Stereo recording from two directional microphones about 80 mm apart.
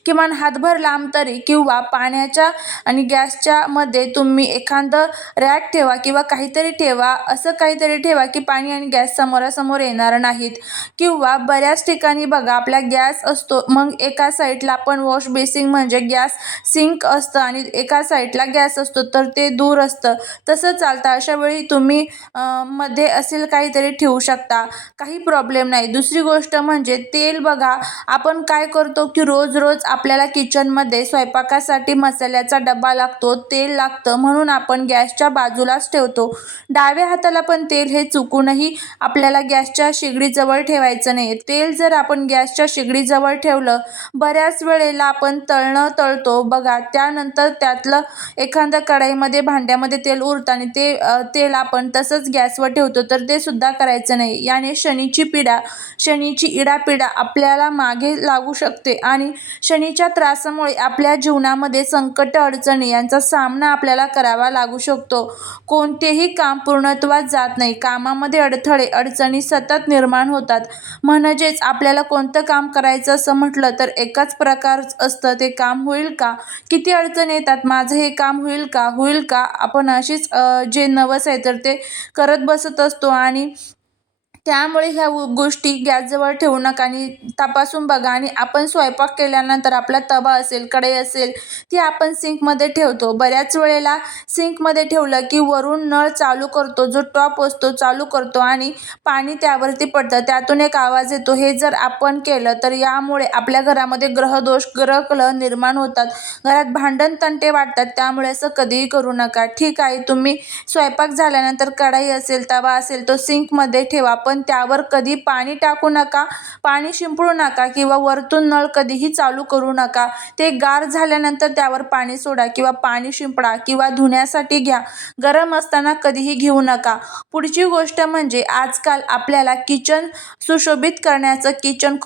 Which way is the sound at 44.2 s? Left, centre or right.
Right.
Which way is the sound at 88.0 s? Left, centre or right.
Right.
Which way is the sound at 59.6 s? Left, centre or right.
Right.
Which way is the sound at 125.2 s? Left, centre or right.
Right.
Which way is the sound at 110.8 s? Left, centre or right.
Right.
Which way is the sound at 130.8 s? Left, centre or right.
Right.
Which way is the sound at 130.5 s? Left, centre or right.
Right.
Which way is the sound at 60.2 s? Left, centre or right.
Right.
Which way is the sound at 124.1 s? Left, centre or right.
Right.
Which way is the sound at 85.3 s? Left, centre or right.
Right.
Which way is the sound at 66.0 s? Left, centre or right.
Right.